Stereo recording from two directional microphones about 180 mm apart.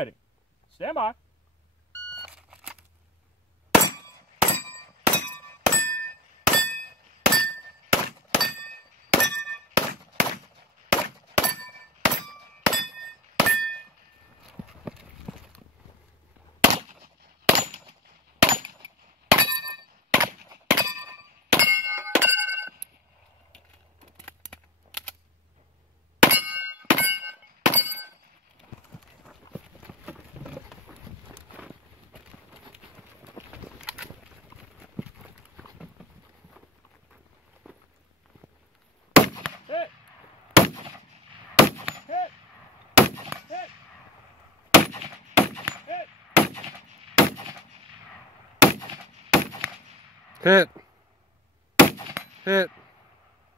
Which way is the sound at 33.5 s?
5° right (ahead or behind).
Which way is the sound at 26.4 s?
10° right (ahead or behind).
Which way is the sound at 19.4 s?
20° right (ahead or behind).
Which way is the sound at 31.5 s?
5° right (ahead or behind).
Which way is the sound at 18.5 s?
25° right (ahead or behind).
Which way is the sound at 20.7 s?
20° right (ahead or behind).